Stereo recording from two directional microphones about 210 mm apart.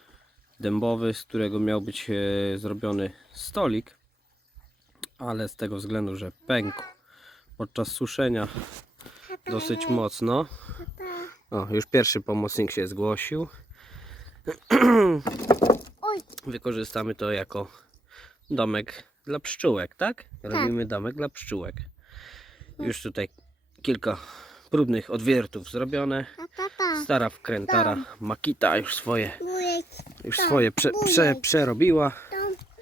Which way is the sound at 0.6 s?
Centre (ahead or behind).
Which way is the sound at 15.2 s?
15° left (ahead or behind).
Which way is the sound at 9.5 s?
5° right (ahead or behind).